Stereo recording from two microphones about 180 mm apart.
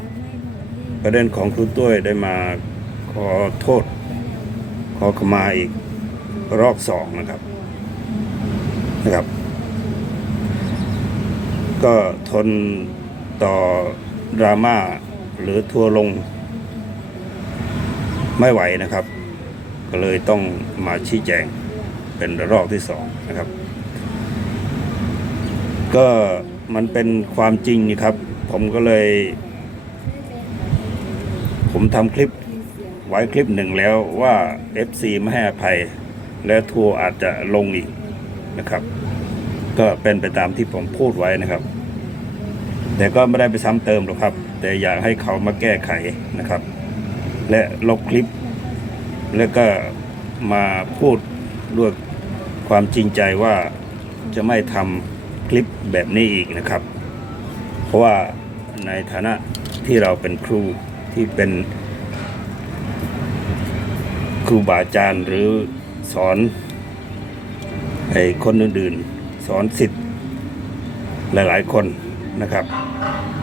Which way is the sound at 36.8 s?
10° right (ahead or behind).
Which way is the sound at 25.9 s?
10° right (ahead or behind).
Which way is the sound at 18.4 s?
15° right (ahead or behind).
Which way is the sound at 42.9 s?
10° right (ahead or behind).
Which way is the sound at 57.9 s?
10° right (ahead or behind).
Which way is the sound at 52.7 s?
10° right (ahead or behind).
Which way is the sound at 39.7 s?
10° right (ahead or behind).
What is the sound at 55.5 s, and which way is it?
Speech, 10° right (ahead or behind).